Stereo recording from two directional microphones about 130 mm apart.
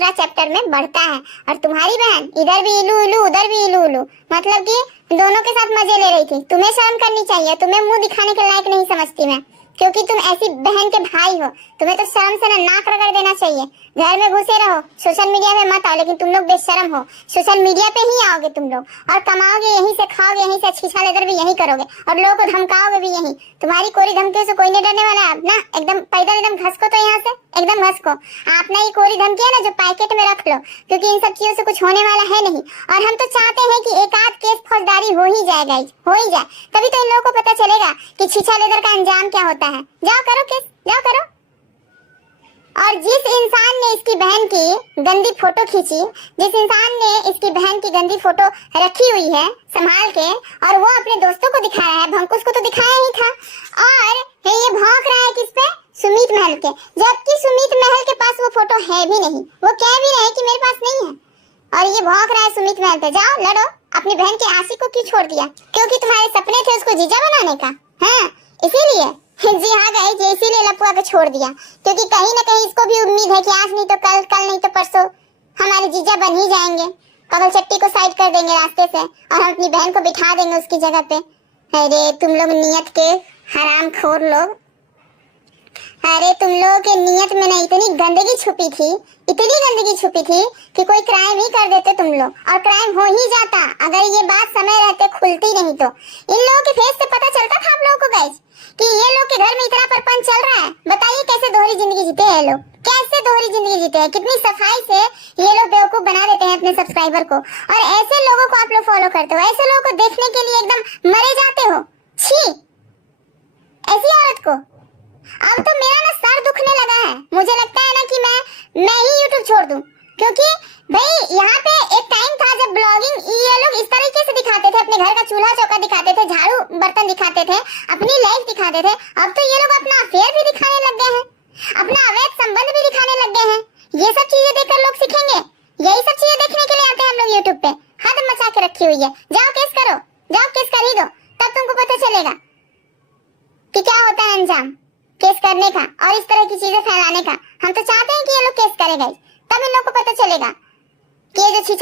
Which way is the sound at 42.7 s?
30° right (ahead or behind).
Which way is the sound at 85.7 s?
40° right (ahead or behind).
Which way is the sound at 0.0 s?
35° right (ahead or behind).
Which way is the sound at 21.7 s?
30° right (ahead or behind).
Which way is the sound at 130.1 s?
40° right (ahead or behind).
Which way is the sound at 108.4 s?
40° right (ahead or behind).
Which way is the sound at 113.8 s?
40° right (ahead or behind).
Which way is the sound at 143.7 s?
30° right (ahead or behind).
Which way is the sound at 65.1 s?
35° right (ahead or behind).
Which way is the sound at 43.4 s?
30° right (ahead or behind).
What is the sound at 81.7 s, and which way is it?
Child singing, 35° right (ahead or behind).